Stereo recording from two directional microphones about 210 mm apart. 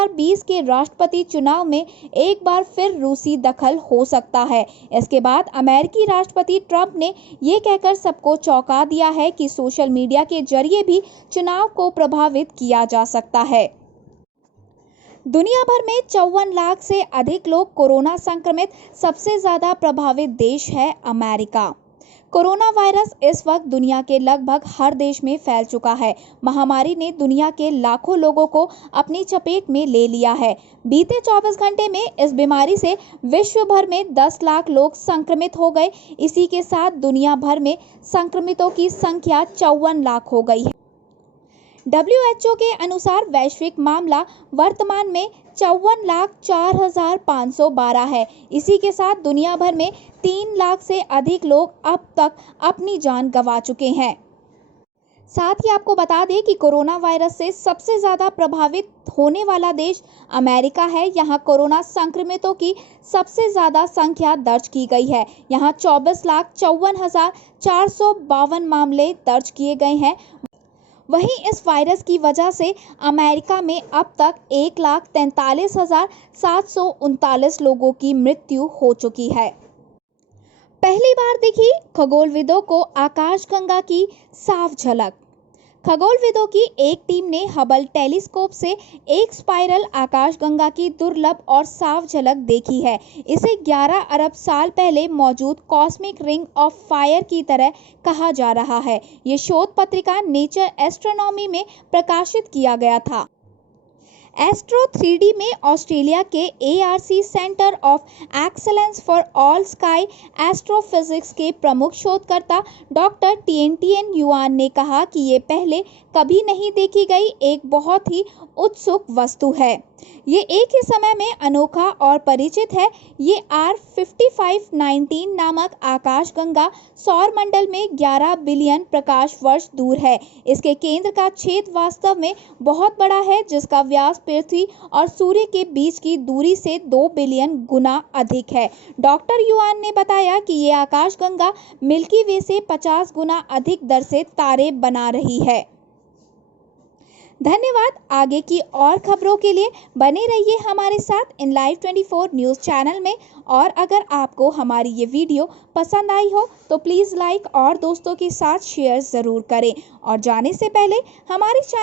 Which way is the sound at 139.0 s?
30° right (ahead or behind).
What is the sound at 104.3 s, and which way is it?
A child's voice, 35° right (ahead or behind).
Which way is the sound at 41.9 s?
30° right (ahead or behind).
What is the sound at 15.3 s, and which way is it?
A woman's voice, 30° right (ahead or behind).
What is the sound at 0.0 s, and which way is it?
A woman's voice, 25° right (ahead or behind).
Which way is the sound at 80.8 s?
35° right (ahead or behind).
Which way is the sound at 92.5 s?
35° right (ahead or behind).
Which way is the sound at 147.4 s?
35° right (ahead or behind).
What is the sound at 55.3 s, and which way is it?
A woman's voice, 35° right (ahead or behind).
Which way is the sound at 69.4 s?
25° right (ahead or behind).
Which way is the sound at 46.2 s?
30° right (ahead or behind).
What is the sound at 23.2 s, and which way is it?
A woman's voice, 30° right (ahead or behind).